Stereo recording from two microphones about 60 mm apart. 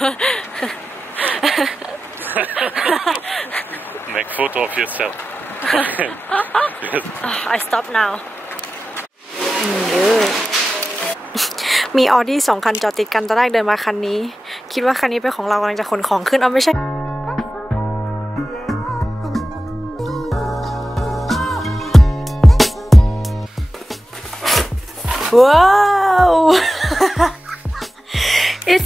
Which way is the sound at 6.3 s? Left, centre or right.
Left.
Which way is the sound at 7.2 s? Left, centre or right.
Centre.